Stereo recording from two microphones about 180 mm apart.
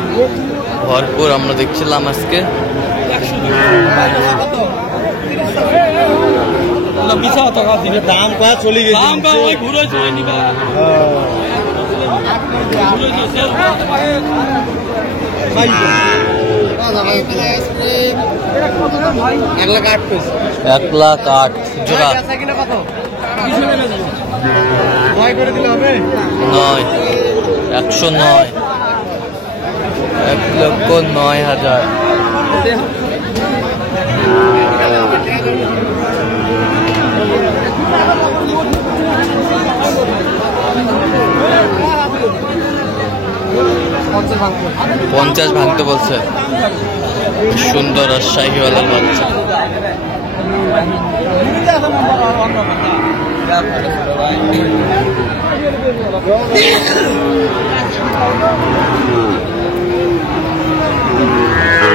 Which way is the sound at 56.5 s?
40° right (ahead or behind).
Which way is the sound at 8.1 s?
45° left (ahead or behind).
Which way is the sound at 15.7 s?
65° right (ahead or behind).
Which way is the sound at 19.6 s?
60° right (ahead or behind).